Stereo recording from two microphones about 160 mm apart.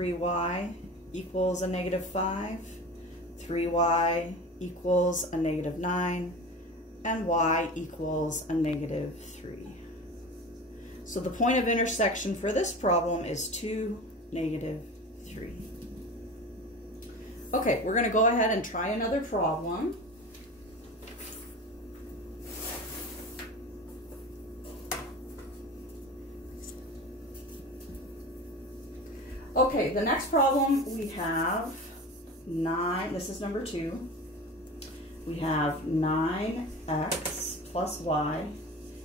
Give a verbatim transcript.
three y equals a negative five, three y equals a negative nine, and y equals a negative three. So the point of intersection for this problem is two, negative three. Okay, we're going to go ahead and try another problem. Okay, the next problem we have nine, this is number two. We have nine x plus y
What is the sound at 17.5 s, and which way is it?
Speech, 55° left (ahead or behind).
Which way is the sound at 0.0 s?
45° left (ahead or behind).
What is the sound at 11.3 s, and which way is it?
Speech, 55° left (ahead or behind).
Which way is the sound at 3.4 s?
45° left (ahead or behind).